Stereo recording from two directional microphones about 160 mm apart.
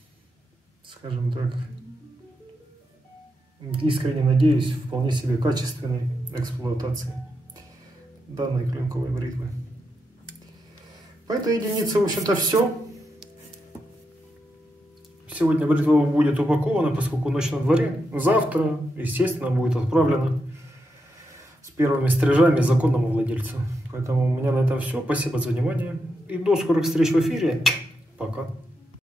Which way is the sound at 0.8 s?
30° right (ahead or behind).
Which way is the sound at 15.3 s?
10° right (ahead or behind).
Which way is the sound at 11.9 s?
25° right (ahead or behind).